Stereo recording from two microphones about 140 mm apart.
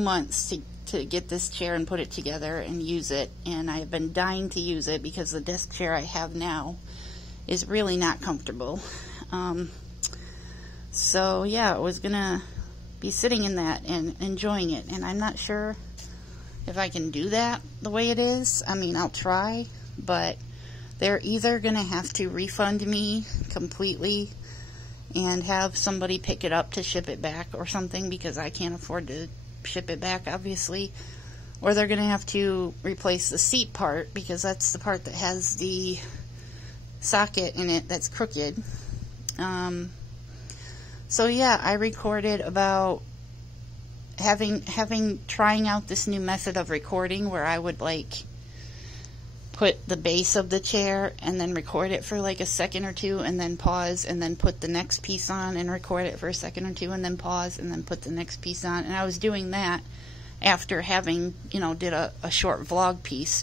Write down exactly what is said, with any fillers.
months to, to get this chair and put it together and use it, and I've been dying to use it because the desk chair I have now is really not comfortable. Um, so yeah, I was gonna be sitting in that and enjoying it, and I'm not sure if I can do that the way it is. I mean, I'll try, but they're either gonna have to refund me completely and have somebody pick it up to ship it back or something, because I can't afford to ship it back, obviously, or they're gonna have to replace the seat part, because that's the part that has the socket in it that's crooked. Um, so yeah, I recorded about having having trying out this new method of recording where I would like put the base of the chair and then record it for like a second or two and then pause and then put the next piece on and record it for a second or two and then pause and then put the next piece on. And I was doing that after having, you know, did a, a short vlog piece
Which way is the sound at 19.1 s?
30° left (ahead or behind).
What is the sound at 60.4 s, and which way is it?
Speech, 10° left (ahead or behind).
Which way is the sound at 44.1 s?
20° left (ahead or behind).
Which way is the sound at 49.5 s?
Centre (ahead or behind).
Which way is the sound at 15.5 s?
10° right (ahead or behind).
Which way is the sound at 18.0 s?
25° left (ahead or behind).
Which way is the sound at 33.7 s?
10° left (ahead or behind).